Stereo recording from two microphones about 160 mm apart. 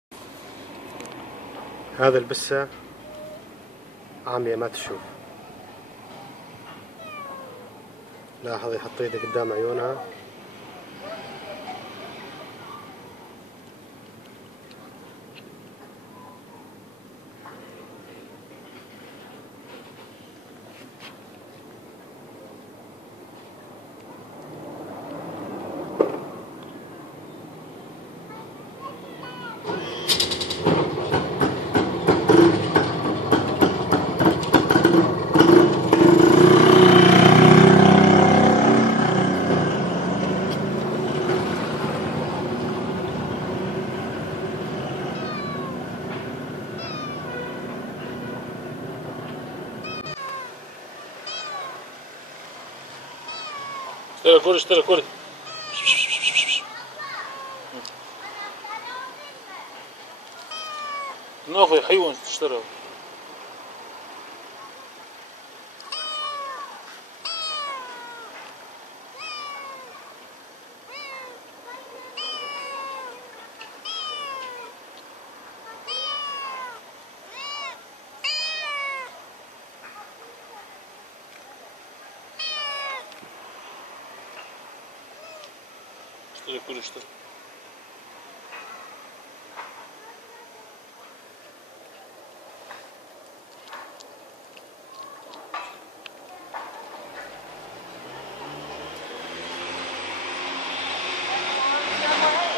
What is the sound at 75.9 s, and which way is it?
Cat, 25° left (ahead or behind).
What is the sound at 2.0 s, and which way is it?
Speech, 10° right (ahead or behind).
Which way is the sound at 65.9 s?
20° left (ahead or behind).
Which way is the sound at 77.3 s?
5° left (ahead or behind).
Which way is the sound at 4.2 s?
15° right (ahead or behind).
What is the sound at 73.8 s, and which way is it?
Cat, 35° left (ahead or behind).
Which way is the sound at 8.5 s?
15° right (ahead or behind).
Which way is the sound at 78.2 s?
Centre (ahead or behind).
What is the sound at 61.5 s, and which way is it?
Speech, 25° right (ahead or behind).